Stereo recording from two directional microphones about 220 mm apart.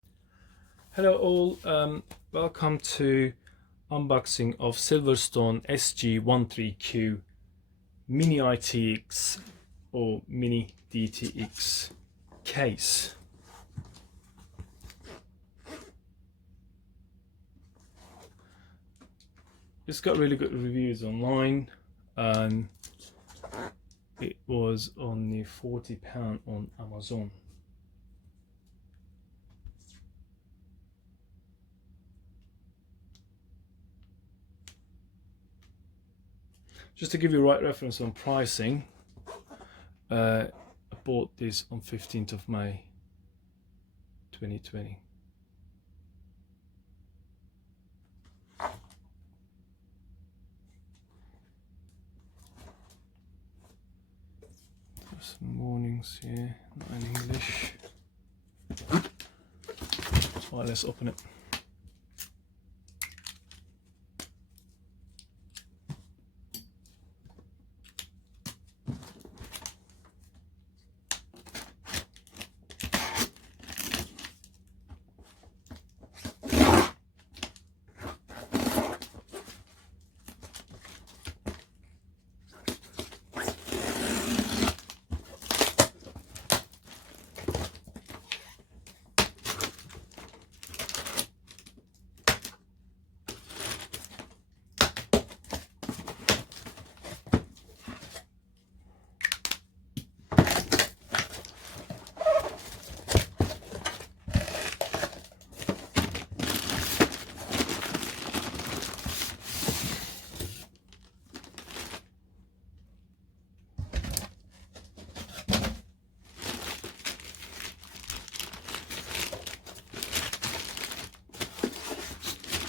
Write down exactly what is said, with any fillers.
Hello all, um, welcome to unboxing of Silverstone S G thirteen Q Mini I T X or Mini D T X case. It's got really good reviews online, and it was only forty pounds on Amazon. Just to give you a right reference on pricing, uh, I bought this on fifteenth of May twenty twenty. Some warnings here, not in English. Right, let's open it.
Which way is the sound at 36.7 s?
50° left (ahead or behind).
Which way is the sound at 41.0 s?
50° left (ahead or behind).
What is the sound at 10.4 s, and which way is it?
Speech, 50° left (ahead or behind).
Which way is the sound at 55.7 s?
55° left (ahead or behind).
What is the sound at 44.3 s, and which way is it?
Speech, 50° left (ahead or behind).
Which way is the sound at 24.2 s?
50° left (ahead or behind).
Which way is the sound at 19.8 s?
50° left (ahead or behind).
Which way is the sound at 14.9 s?
45° left (ahead or behind).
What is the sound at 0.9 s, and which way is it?
Speech, 50° left (ahead or behind).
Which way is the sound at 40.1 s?
45° left (ahead or behind).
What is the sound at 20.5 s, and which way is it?
Speech, 45° left (ahead or behind).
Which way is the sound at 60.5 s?
45° left (ahead or behind).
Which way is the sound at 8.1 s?
45° left (ahead or behind).